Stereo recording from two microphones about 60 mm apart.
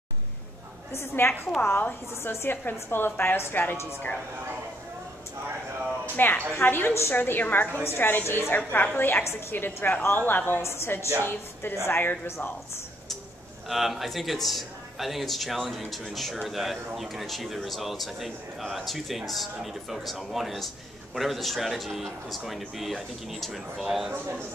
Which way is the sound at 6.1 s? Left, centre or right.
Left.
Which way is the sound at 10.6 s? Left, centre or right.
Left.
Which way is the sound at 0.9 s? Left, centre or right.
Left.